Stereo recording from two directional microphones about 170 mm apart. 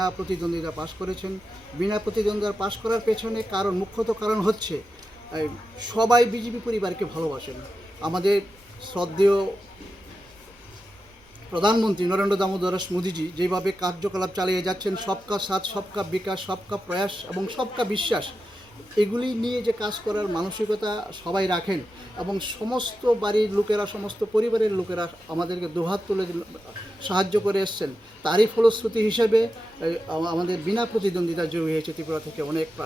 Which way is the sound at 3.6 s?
5° right (ahead or behind).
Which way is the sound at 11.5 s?
30° right (ahead or behind).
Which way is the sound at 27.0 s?
25° right (ahead or behind).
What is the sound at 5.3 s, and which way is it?
Speech, 25° right (ahead or behind).